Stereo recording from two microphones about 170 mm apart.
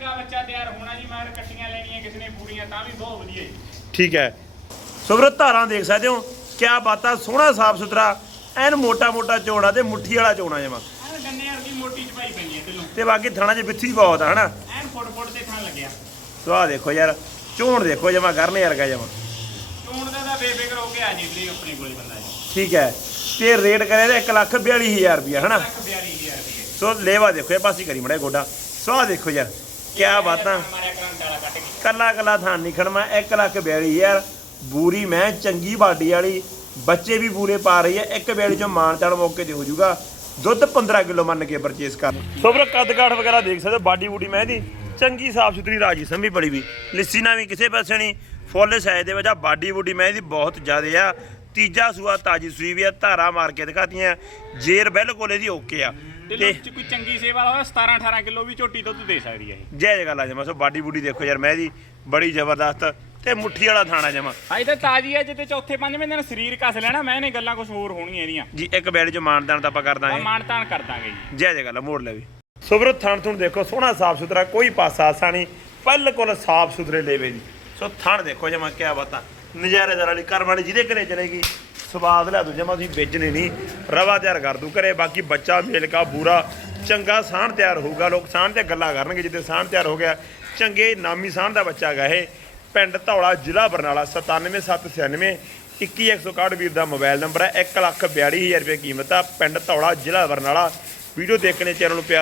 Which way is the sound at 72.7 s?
5° right (ahead or behind).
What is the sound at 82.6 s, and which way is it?
A man's voice, 30° right (ahead or behind).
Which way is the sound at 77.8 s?
5° right (ahead or behind).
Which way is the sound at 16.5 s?
5° left (ahead or behind).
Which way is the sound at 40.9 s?
Centre (ahead or behind).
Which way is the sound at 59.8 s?
Centre (ahead or behind).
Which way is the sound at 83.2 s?
15° right (ahead or behind).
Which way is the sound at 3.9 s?
5° right (ahead or behind).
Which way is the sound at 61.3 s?
5° left (ahead or behind).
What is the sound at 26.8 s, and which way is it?
Speech, centre (ahead or behind).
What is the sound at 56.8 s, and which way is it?
A man's voice, 30° left (ahead or behind).